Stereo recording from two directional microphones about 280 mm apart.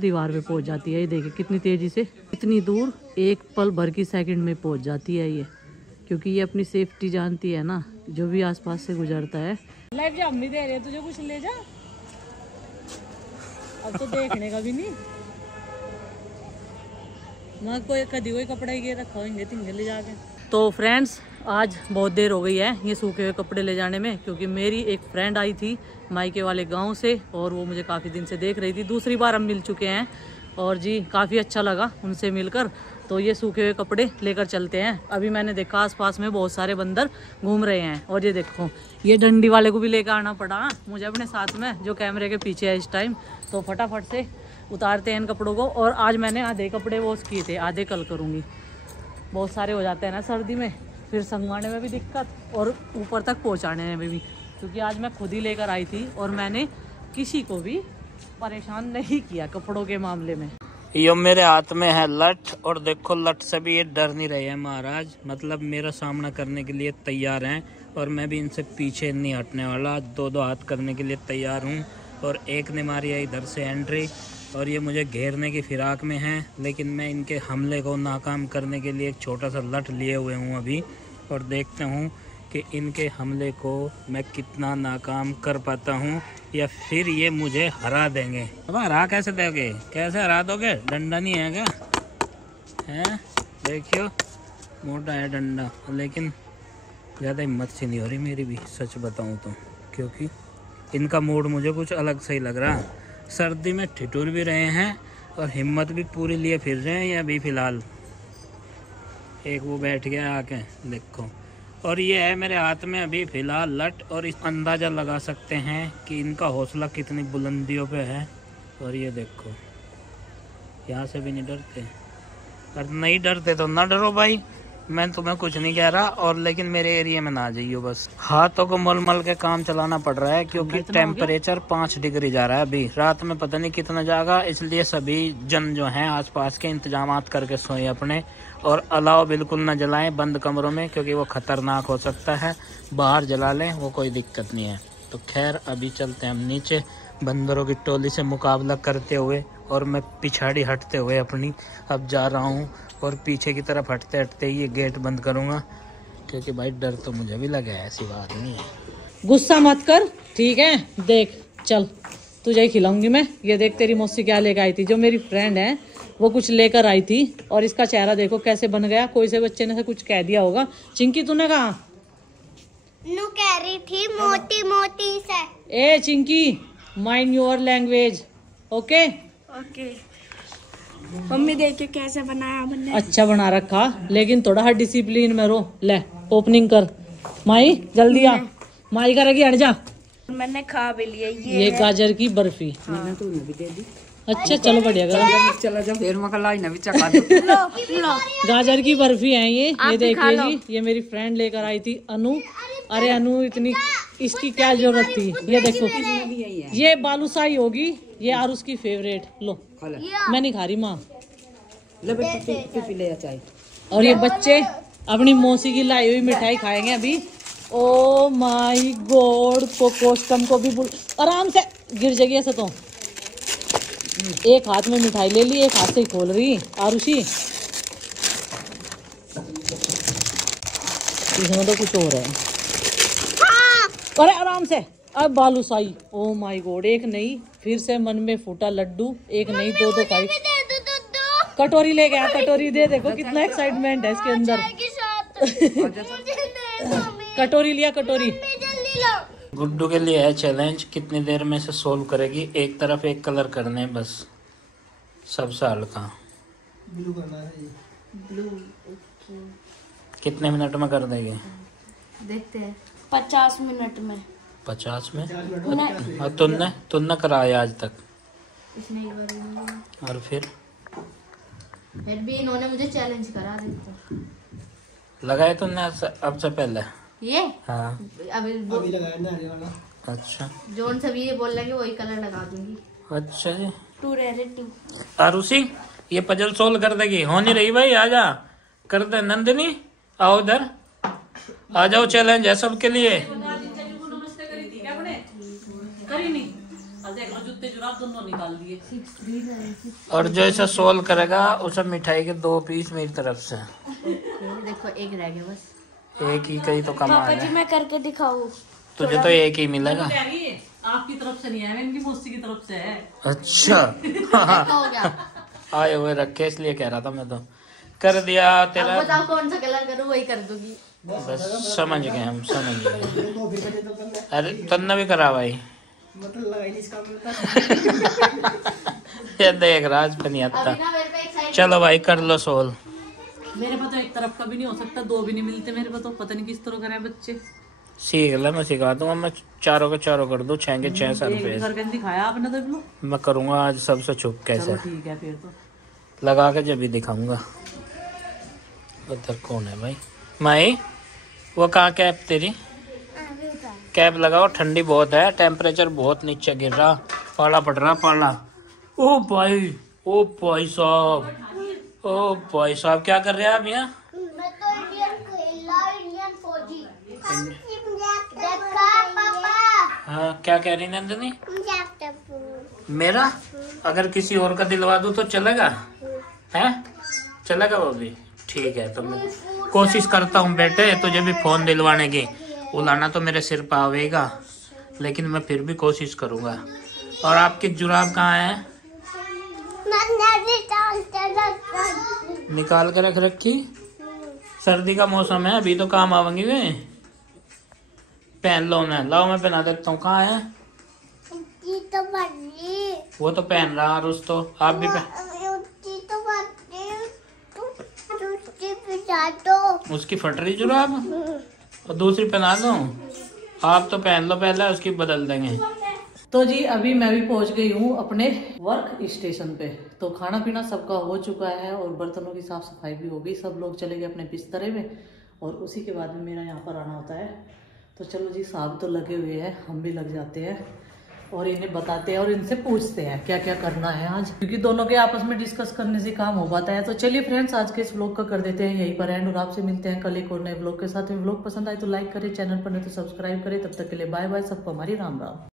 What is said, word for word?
दीवार पे पहुंच जाती है। ये देखिए कितनी तेजी से, इतनी दूर एक पल भर की सेकंड में पहुंच जाती है ये, क्योंकि ये अपनी सेफ्टी जानती है ना, जो भी आसपास से गुजरता है। लाइफ जाम नहीं दे रहे तुझे, कुछ ले जा, अब तो देखने का भी नहीं ना, कोई कभी कोई कपड़े ये रखा होंगे तिंगे ले जाके। तो फ्रेंड्स आज बहुत देर हो गई है ये सूखे हुए कपड़े ले जाने में, क्योंकि मेरी एक फ्रेंड आई थी मायके वाले गांव से और वो मुझे काफ़ी दिन से देख रही थी। दूसरी बार हम मिल चुके हैं और जी काफ़ी अच्छा लगा उनसे मिलकर। तो ये सूखे हुए कपड़े लेकर चलते हैं। अभी मैंने देखा आसपास में बहुत सारे बंदर घूम रहे हैं और ये देखो ये डंडी वाले को भी लेकर आना पड़ा मुझे अपने साथ में, जो कैमरे के पीछे है इस टाइम। तो फटाफट से उतारते हैं इन कपड़ों को। और आज मैंने आधे कपड़े वॉश किए थे, आधे कल करूँगी। बहुत सारे हो जाते हैं ना सर्दी में, फिर संगवाने में भी दिक्कत और ऊपर तक पहुंचाने में भी, क्योंकि आज मैं खुद ही लेकर आई थी और मैंने किसी को भी परेशान नहीं किया कपड़ों के मामले में। ये मेरे हाथ में है लठ और देखो लठ से भी ये डर नहीं रहे हैं महाराज, मतलब मेरा सामना करने के लिए तैयार हैं और मैं भी इनसे पीछे नहीं हटने वाला। दो दो हाथ करने के लिए तैयार हूँ। और एक ने मारी है इधर से एंट्री और ये मुझे घेरने की फिराक में हैं, लेकिन मैं इनके हमले को नाकाम करने के लिए एक छोटा सा लठ लिए हुए हूँ अभी, और देखता हूँ कि इनके हमले को मैं कितना नाकाम कर पाता हूँ या फिर ये मुझे हरा देंगे। अब हरा कैसे दोगे, कैसे हरा दोगे, डंडा नहीं है क्या है? देखियो मोटा है डंडा, लेकिन ज़्यादा हिम्मत सी नहीं हो रही मेरी भी, सच बताऊँ तो, क्योंकि इनका मूड मुझे कुछ अलग सही लग रहा। सर्दी में ठिठुर भी रहे हैं और हिम्मत भी पूरी लिए फिर रहे हैं ये अभी फ़िलहाल। एक वो बैठ गया आके देखो, और ये है मेरे हाथ में अभी फ़िलहाल लट, और इस अंदाज़ा लगा सकते हैं कि इनका हौसला कितनी बुलंदियों पे है। और ये देखो यहाँ से भी नहीं डरते, और नहीं डरते तो ना डरो भाई, मैं तुम्हें कुछ नहीं कह रहा, और लेकिन मेरे एरिया में ना जाइयो बस। हाथों को मल मल के काम चलाना पड़ रहा है, क्योंकि टेम्परेचर पाँच डिग्री जा रहा है अभी, रात में पता नहीं कितना जाएगा। इसलिए सभी जन जो हैं आसपास के इंतजामात करके सोए अपने, और अलाव बिल्कुल ना जलाएं बंद कमरों में, क्योंकि वो खतरनाक हो सकता है। बाहर जला लें वो कोई दिक्कत नहीं है। तो खैर अभी चलते हैं हम नीचे बंदरों की टोली से मुकाबला करते हुए, और मैं पिछाड़ी हटते हुए अपनी अब जा रहा हूँ, और पीछे की तरफ हटते हटते ये गेट बंद करूँगा, क्योंकि भाई डर तो मुझे भी लगा है, ऐसी बात नहीं है। गुस्सा मत कर ठीक है, देख चल तुझे ही खिलाऊंगी मैं। ये देख तेरी मौसी क्या लेकर आई थी, जो मेरी फ्रेंड है वो कुछ लेकर आई थी, और इसका चेहरा देखो कैसे बन गया। कोई से बच्चे ने से कुछ कह दिया होगा। चिंकी तूने कहा नू कह रही थी मोटी मोटी से। ए Chinki mind your language, okay okay. Mummy देखिए कैसे बनाया बनने। अच्छा बना रखा, लेकिन थोड़ा हर डिसिप्लिन में रहो। ले ओपनिंग कर माई, जल्दी आ। माई करेगी, हट जा। मैंने खा भी लिया ये, ये गाजर की बर्फी मैंने तो भी दे दी। अच्छा चलो बढ़िया करो, चला जा फिर मकलाई ना भी चखा दो। लो लो गाजर की बर्फी है ये ये देखिए जी, ये मेरी फ्रेंड लेकर आई थी अनु। अरे अनु इतनी इसकी क्या जरूरत थी, ये देखो ये बालूशाही होगी, ये आरुष की फेवरेट। लो मैं नहीं खा रही माँ। और ये बच्चे अपनी मौसी की लाई हुई मिठाई खाएंगे अभी। ओ माई गॉड, को कोस्टम को भी आराम से गिर जाएगी ऐसे। तो एक हाथ में मिठाई ले ली, एक हाथ से खोल रही आरुषी। इसमें तो कुछ और है। अरे आराम से। अब बालूशाही, ओ माय गॉड, एक नई, फिर से मन में फूटा लड्डू, एक नई, दो दो खाई। कटोरी ले गया, कटोरी दे, देखो कितना एक्साइटमेंट है इसके अंदर। कटोरी लिया, कटोरी। गुड्डू के लिए है चैलेंज, कितनी देर में से सोल्व करेगी। एक तरफ एक कलर करने बस, सबसे हल्का ब्लू करना है। ब्लू कितने मिनट में कर देगी देखते हैं। पचास मिनट में। पचास में? तुमने तुमने कराया आज तक? इसने एक बार। और फिर फिर भी इन्होंने मुझे चैलेंज करा दिया। लगाया तुमने अब से पहले ये? हाँ अभी अभी लगाया ना आने वाला। अच्छा, जोन सभी ये बोल रहे हैं वही कलर लगा दूंगी। अच्छा जी। To red to. आरुषि ये पजल सोल्व कर देगी। हो नहीं रही भाई, आजा कर दे। नंदिनी आओ इधर, आ जाओ, चैलेंज है सबके लिए। और जो इसे सोल्व करेगा उसे मिठाई के दो पीस मेरी तरफ से। देखो एक रह गया बस। एक ही कहीं तो कमाल है। मैं करके दिखाऊं तुझे तो एक ही मिलेगा। आपकी तरफ से नहीं है, इनकी मौसी की तरफ से है। अच्छा हो गया। आए हुए रखे इसलिए कह रहा था मैं तो। कर दिया तेरा। बताओ कौन सा कलर करूँ, वही कर दूंगी। बस समझ गए हम, समझ गए। अरे तन्ना भी करा भाई, मतलब लगा नहीं इसका ये देख राज पे नहीं आता। चलो भाई कर लो सोल। मेरे पास तो एक तरफ का भी नहीं हो सकता, दो भी नहीं मिलते मेरे पास तो। पता नहीं किस तरह करे बच्चे। सीख ले, मैं सिखा दूंगा। मैं चारों के चारों कर दूं, छह के छह सौ रुपए दिखाया आपने तो। मैं करूंगा आज सबसे छुप कैसे। ठीक है फिर तो लगा के जब भी दिखाऊंगा। उधर कौन है भाई? माई वो कहाँ कैप तेरी? कैप लगाओ, ठंडी बहुत है, टेम्परेचर बहुत नीचे गिर रहा, पाला पड़ रहा, पाला। ओ भाई, ओ भाई साहब, ओ भाई साहब क्या कर रहे हैं आप यहाँ? मैं तो इंडियन खेला, इंडियन फौजी। हाँ क्या कह रही नंदिनी? मेरा अगर किसी और का दिलवा दूँ तो चलेगा? है चलेगा वो भी? ठीक है तो मैं कोशिश करता हूँ बेटे तुझे भी फोन दिलवाने की। उलाना तो मेरे सिर पर आवेगा, लेकिन मैं फिर भी कोशिश करूँगा। और आपकी जुराब कहाँ है? निकाल कर रख रखी। सर्दी का मौसम है, अभी तो काम आवेंगी वे। पहन लो ना, लाओ मैं पहना देता हूँ। कहाँ है? तो वो तो पहन रहा रुस, तो आप भी पहन। उसकी फट रही जुराब और दूसरी पहना दो। आप तो पहन लो पहले, उसकी बदल देंगे। तो जी अभी मैं भी पहुंच गई हूँ अपने वर्क स्टेशन पे। तो खाना पीना सबका हो चुका है और बर्तनों की साफ सफाई भी हो गई। सब लोग चले गए अपने बिस्तरे में और उसी के बाद में मेरा यहाँ पर आना होता है। तो चलो जी, साहब तो लगे हुए हैं, हम भी लग जाते हैं और इन्हें बताते हैं और इनसे पूछते हैं क्या क्या करना है आज, क्योंकि दोनों के आपस में डिस्कस करने से काम हो पाता है। तो चलिए फ्रेंड्स, आज के इस व्लॉग का कर देते हैं यहीं पर एंड और आपसे मिलते हैं कल एक और नए व्लॉग के साथ। व्लॉग पसंद आए तो लाइक करें, चैनल पर नहीं तो सब्सक्राइब करें। तब तक के लिए बाय बाय, सबको हमारी राम राम।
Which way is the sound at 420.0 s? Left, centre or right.
Centre.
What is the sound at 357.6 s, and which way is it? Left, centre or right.
Speech, centre.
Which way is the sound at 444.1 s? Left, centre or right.
Centre.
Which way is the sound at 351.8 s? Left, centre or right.
Centre.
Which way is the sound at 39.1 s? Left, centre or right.
Centre.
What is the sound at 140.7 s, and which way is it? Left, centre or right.
Speech, centre.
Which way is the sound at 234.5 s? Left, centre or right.
Centre.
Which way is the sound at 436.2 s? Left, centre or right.
Centre.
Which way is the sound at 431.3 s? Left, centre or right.
Centre.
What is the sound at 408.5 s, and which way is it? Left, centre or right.
A child's voice, centre.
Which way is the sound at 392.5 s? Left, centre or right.
Centre.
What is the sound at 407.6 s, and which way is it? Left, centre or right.
Dog, centre.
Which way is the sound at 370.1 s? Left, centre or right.
Centre.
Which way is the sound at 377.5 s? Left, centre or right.
Centre.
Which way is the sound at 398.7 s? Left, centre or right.
Centre.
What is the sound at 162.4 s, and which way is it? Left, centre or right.
A woman's voice, centre.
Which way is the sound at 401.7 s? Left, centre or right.
Centre.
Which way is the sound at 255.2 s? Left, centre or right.
Centre.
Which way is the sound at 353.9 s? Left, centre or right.
Centre.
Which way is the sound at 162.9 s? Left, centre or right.
Centre.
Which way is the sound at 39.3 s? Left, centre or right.
Centre.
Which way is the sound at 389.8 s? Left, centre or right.
Centre.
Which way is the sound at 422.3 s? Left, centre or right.
Centre.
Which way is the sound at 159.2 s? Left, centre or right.
Centre.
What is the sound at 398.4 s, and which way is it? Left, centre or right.
A woman's voice, centre.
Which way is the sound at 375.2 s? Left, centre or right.
Centre.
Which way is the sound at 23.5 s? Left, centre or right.
Centre.